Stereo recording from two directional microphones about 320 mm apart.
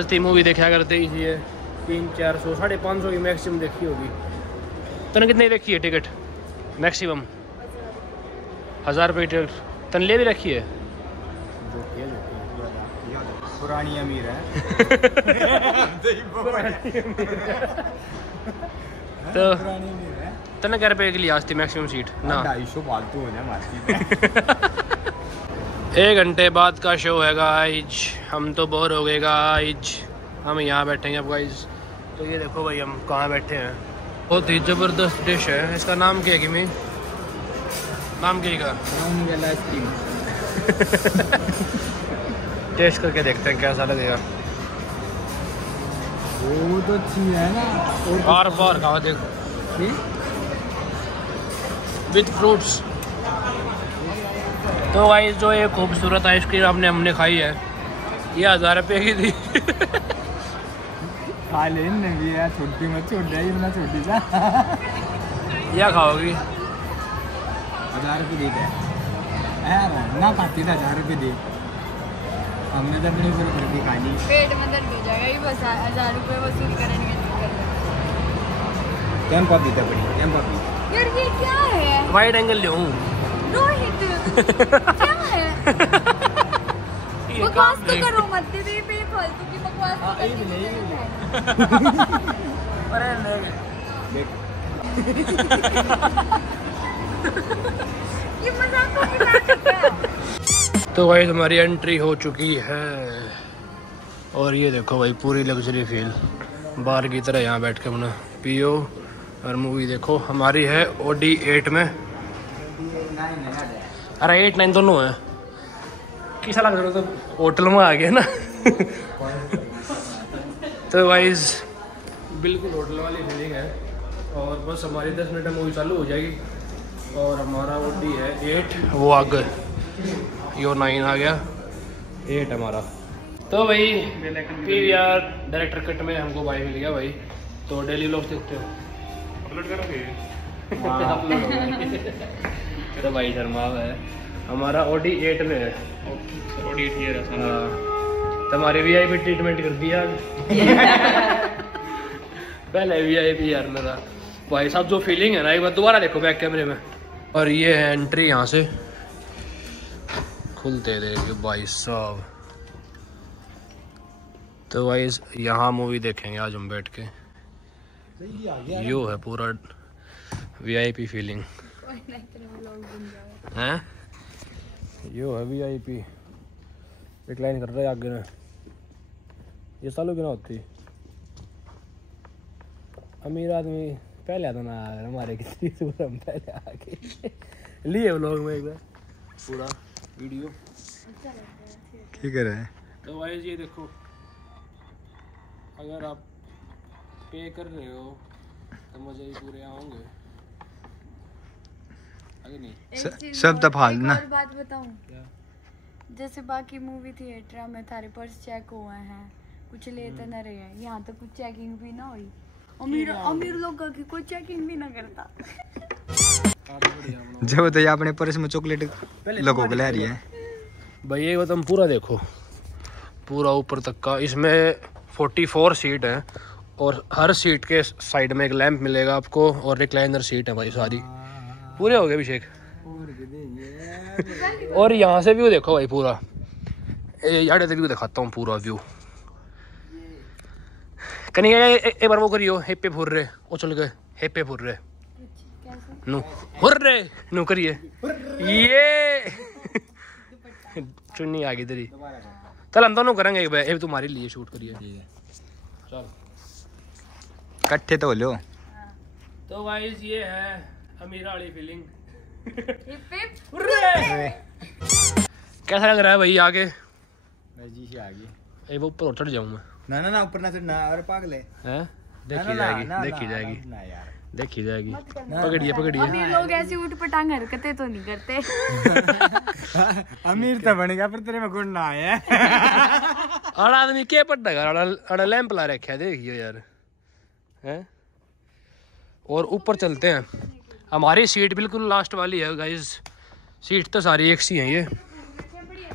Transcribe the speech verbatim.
Movie देखा करते ही है, तीन चार सौ साढ़े पाँच सौ की मैक्सिमम देखी होगी। तने कितने देखी है टिकट मैक्सिमम? हज़ार रुपये टिकट तने ले भी रखी है? पुरानी अमीर है। तो तने क्या रुपये के लिए आज थी मैक्सिमम सीट ना? ढाई सौ फालतू हो जाए। एक घंटे बाद का शो है गाइज, हम तो बोर हो गए गाइज, हम यहाँ बैठेंगे अब गाइज। तो ये देखो भाई हम कहाँ बैठे हैं, बहुत ही ज़बरदस्त डिश है। इसका नाम क्या है किमी? नाम क्या है? आइसक्रीम। टेस्ट करके देखते हैं कैसा लगेगा। वो तो अच्छी है ना, और बार खाओ देखो विथ फ्रूट्स। तो गाइस जो ये खूबसूरत आइसक्रीम आपने हमने खाई है ये हज़ार रुपये की थी। खा लेने भी यार, छोटी मत छोड़ दे ना, छोटी सा क्या खाओगी? हज़ार रुपये दी है यार ना, खाती था हज़ार रुपये दी हमने तो अपनी ऊपर भर के खानी, पेट में दर्द हो जाएगा ये बस हज़ार रुपये वसूल करेंगे। कैम पॉप देता बड़ी कैम पॉप यार, ये क्या है? वाइड एंगल ले हूँ रोहित, क्या है? बकवास तो करो मत, दे पे फालतू की बकवास तो करती नहीं। अरे नहीं ये मजाक को क्या करता है? तो भाई हमारी एंट्री हो चुकी है और ये देखो भाई पूरी लग्जरी फील बार की तरह यहाँ बैठ के अपना पियो और मूवी देखो। हमारी है ओडी एट में, अरे एट नाइन दोनों है। कैसा लग रहा है? तो होटल में आ गया ना। तो गाइस बिल्कुल होटल वाली फीलिंग है और बस हमारी दस मिनट में मूवी चालू हो जाएगी और हमारा ओडी है एट, वो आगे यो नाइन आ गया, एट हमारा। तो भाई पीवीआर डायरेक्टर कट में हमको भाई मिल गया भाई, तो डेली व्लॉग्स देखते हो? अपलोड करोगे? तो भाई शर्मा है हमारा ओडी एट में है। ओडी एट ये रहा। तो हमारे वीआईपी ट्रीटमेंट कर दिया। पहले वीआईपी यार मेरा भाई साहब, जो फीलिंग है ना एक बार दोबारा देखो बैक कैमरे में। और ये है एंट्री, यहाँ से खुलते देखे भाई साहब। तो भाई यहाँ मूवी देखेंगे आज हम बैठ के, यो है पूरा वीआईपी फीलिंग हैं, यो है वीआईपी। एक लाइन कर रहा है आगे में, ये सालों की ना होती। अमीर आदमी पहले आता ना, हमारे कितनी दूर हम पहले आके लिए व्लॉग में एक बार पूरा वीडियो। ठीक है रहे। तो भाई ये देखो, अगर आप पे कर रहे हो तो मजे ही पूरे आएंगे। आगे नहीं सब दफा ना। एक बात बताऊं, जैसे बाकी मूवी थिएटर में थारे पर्स चेक हुए हैं, कुछ लेते न रहे हैं, यहाँ तो कुछ चेकिंग भी ना हुई। अमीर अमीर लोगों की कोई चेकिंग भी ना करता। जब तो अपने पर्स में चॉकलेट लोगों को ले रही है भाई। ये तुम पूरा देखो, पूरा ऊपर तक का। इसमें चौवालीस सीट है और हर सीट के साइड में एक लैंप मिलेगा आपको और रिक्लाइनर सीट है भाई सारी। पूरे हो गए अभिषेक। और यहाँ से व्यू देखो भाई पूरा, यार व्यू दिखाता हूँ पूरा व्यू। कहीं एक बार वो करियो, हेपे फुर रहे वो चल गए, हेपे फुर रहे नु फुर रहे नु करिए। ये चुन्नी आ गई तेरी। चल हम दोनों करेंगे एक बार, ये तुम्हारे लिए शूट करिए। चल इकट्ठे तो लो। तो गाइस ये है अमीरा वाली फीलिंग। कैसा लग रहा है भाई? आगे जी से आगे वो ऊपर चढ़ जाऊं मैं। ना ना ना ऊपर ना चढ़ना, अरे पागल है। हैं देखी जाएगी देखी जाएगी ना यार, देखी जाएगी। पकड़िए पकड़िए। अमीर लोग ऐसी उठ पटांग हरकतें तो नहीं करते। अमीर तो बनेगा पर तेरे में गुण ना है। अड़ा आदमी क्या पड़ेगा? अड़ा अड़ा लैंप ला रखा है, देखियो यार। हैं और ऊपर चलते हैं। हमारी सीट बिल्कुल लास्ट वाली है गाइस, सीट तो सारी एक सी हैं। ये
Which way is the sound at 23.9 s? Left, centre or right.
Centre.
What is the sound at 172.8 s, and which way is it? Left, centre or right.
Speech, centre.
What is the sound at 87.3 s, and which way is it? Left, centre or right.
Speech, centre.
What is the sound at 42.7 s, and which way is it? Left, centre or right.
Speech, centre.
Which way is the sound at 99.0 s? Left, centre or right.
Centre.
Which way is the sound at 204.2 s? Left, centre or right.
Left.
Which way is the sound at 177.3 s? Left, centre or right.
Centre.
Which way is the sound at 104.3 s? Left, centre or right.
Centre.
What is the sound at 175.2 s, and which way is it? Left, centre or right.
Speech, centre.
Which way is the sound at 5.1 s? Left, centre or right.
Left.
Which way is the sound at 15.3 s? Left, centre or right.
Centre.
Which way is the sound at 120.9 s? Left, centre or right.
Centre.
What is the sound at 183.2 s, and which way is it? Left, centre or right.
A man's voice, centre.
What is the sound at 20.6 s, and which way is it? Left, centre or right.
Speech, centre.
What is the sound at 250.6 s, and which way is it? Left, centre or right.
A man's voice, centre.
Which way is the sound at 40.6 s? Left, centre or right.
Centre.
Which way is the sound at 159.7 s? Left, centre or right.
Centre.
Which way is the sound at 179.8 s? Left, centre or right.
Centre.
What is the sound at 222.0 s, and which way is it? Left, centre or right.
A man's voice, left.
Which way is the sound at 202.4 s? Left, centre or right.
Centre.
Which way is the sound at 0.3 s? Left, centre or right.
Left.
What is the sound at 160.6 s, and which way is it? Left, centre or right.
Speech, centre.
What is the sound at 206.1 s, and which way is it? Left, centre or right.
A woman's voice, centre.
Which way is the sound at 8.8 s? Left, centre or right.
Centre.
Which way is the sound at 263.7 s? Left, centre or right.
Centre.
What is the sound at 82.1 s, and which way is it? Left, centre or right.
A man's voice, centre.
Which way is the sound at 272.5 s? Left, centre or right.
Centre.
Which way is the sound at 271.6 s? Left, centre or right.
Centre.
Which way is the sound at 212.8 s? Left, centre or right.
Left.